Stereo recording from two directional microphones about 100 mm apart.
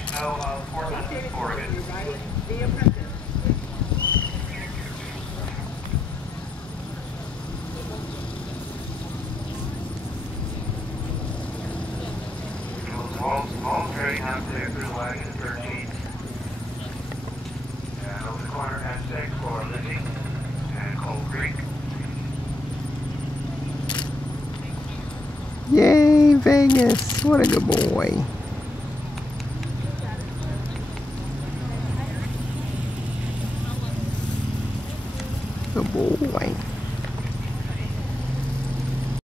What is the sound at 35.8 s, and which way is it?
Speech, 10° left (ahead or behind).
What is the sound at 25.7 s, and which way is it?
Hoot, 35° left (ahead or behind).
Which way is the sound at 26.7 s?
10° left (ahead or behind).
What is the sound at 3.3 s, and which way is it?
Clip-clop, 10° left (ahead or behind).